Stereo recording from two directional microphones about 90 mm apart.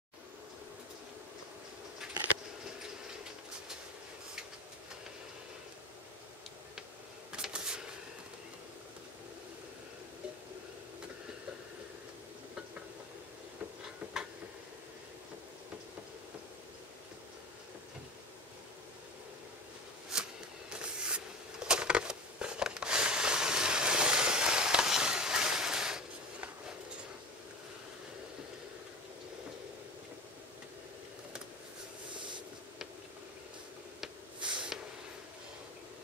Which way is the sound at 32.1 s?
60° right (ahead or behind).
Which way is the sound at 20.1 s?
10° right (ahead or behind).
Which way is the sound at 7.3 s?
10° right (ahead or behind).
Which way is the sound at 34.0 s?
10° right (ahead or behind).